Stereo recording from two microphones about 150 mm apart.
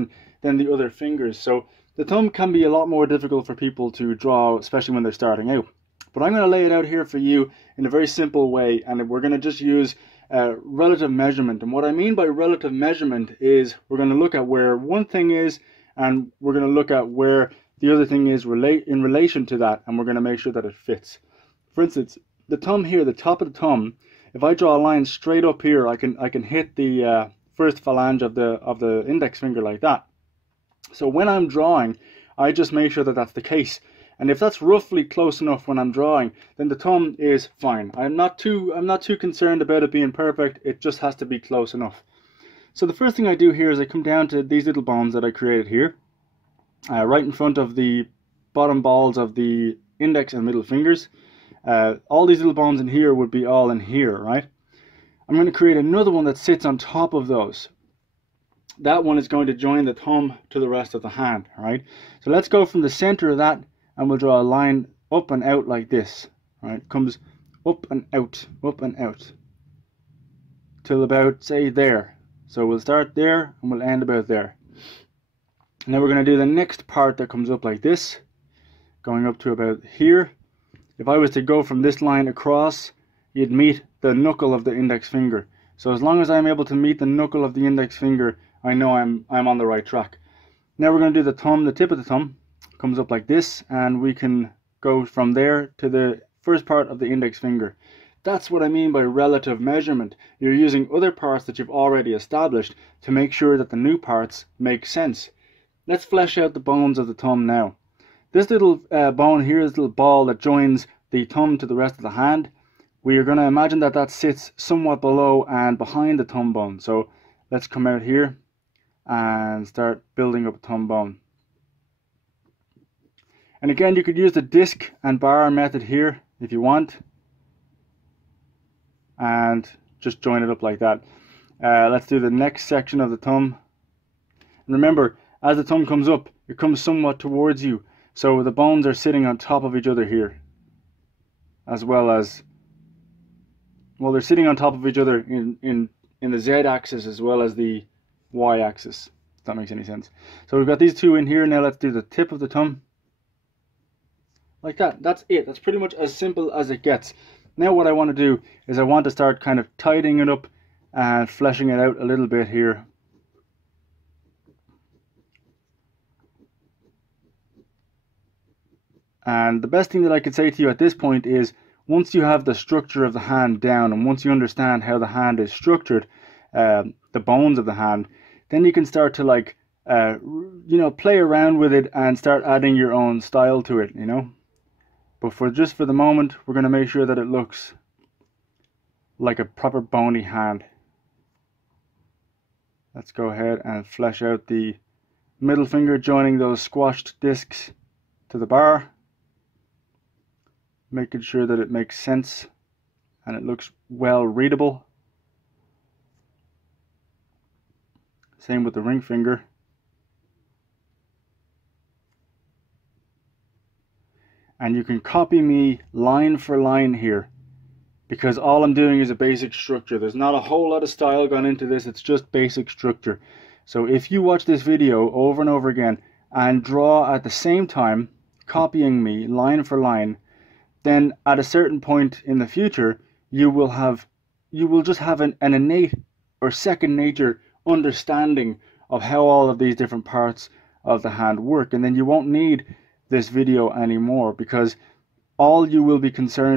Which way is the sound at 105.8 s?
40° right (ahead or behind).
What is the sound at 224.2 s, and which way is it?
Speech, 25° right (ahead or behind).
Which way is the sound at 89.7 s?
35° right (ahead or behind).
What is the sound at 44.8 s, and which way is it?
Speech, 25° right (ahead or behind).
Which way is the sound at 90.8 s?
20° right (ahead or behind).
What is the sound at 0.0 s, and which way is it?
Speech, 25° right (ahead or behind).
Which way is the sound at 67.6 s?
25° right (ahead or behind).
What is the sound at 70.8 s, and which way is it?
Speech, 25° right (ahead or behind).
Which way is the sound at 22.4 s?
25° right (ahead or behind).